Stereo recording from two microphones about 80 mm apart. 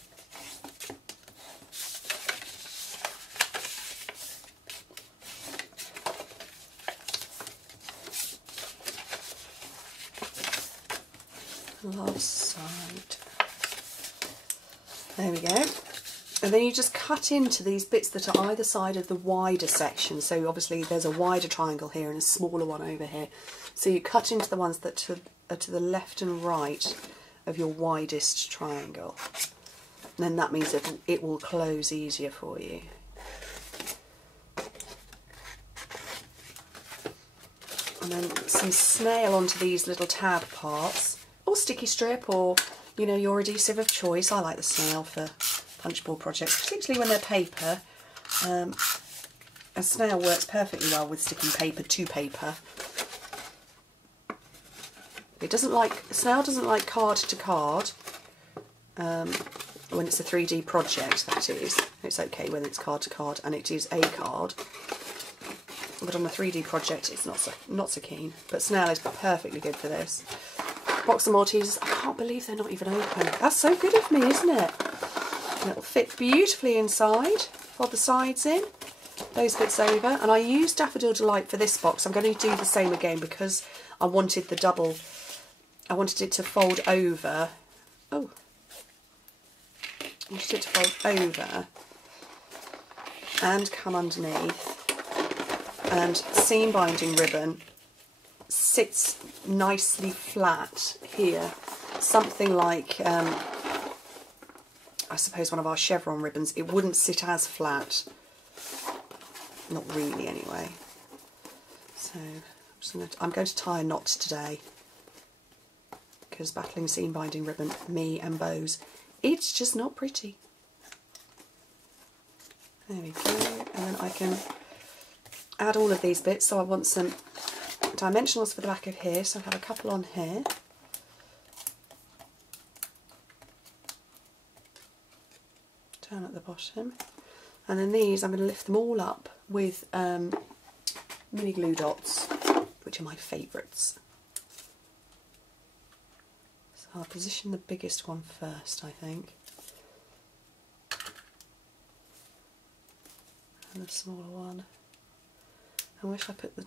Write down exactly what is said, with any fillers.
Last side. There we go. And then you just cut into these bits that are either side of the wider section. So obviously there's a wider triangle here and a smaller one over here. So you cut into the ones that to, are to the left and right of your widest triangle. And then that means that it will close easier for you. And then some snail onto these little tab parts, or sticky strip, or you know, your adhesive of choice. I like the snail for punchboard projects, particularly when they're paper. Um, a snail works perfectly well with sticking paper to paper. It doesn't like, a snail doesn't like card to card. Um, when it's a three D project, that is. It's okay when it's card to card, and it is a card. But on a three D project, it's not so not so keen. But snail is perfectly good for this. Box of Maltesers. I can't believe they're not even open. That's so good of me, isn't it? And it'll fit beautifully inside. Fold the sides in, those bits over. And I used Daffodil Delight for this box. I'm going to do the same again because I wanted the double. I wanted it to fold over. Oh, I wanted it to fold over and come underneath. And seam binding ribbon sits nicely flat here. Something like, um, I suppose one of our chevron ribbons. It wouldn't sit as flat. Not really anyway. So I'm, just gonna, I'm going to tie a knot today. Because battling seam binding ribbon, me and bows, it's just not pretty. There we go. And then I can add all of these bits. So I want some dimensionals for the back of here, so I have a couple on here. Down at the bottom. And then these, I'm going to lift them all up with um, mini glue dots, which are my favourites. So I'll position the biggest one first, I think. And the smaller one. I wish I put the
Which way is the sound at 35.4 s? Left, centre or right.
Centre.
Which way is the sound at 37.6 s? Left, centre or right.
Centre.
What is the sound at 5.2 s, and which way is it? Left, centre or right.
Stir, centre.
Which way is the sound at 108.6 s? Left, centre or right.
Centre.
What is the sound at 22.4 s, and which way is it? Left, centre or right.
Speech, centre.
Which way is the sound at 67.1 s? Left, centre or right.
Centre.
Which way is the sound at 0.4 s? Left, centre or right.
Centre.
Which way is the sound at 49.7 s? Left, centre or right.
Centre.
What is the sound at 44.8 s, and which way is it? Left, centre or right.
Speech, centre.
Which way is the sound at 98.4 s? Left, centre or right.
Centre.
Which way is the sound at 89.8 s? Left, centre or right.
Centre.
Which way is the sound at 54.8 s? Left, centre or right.
Centre.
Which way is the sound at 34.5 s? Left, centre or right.
Centre.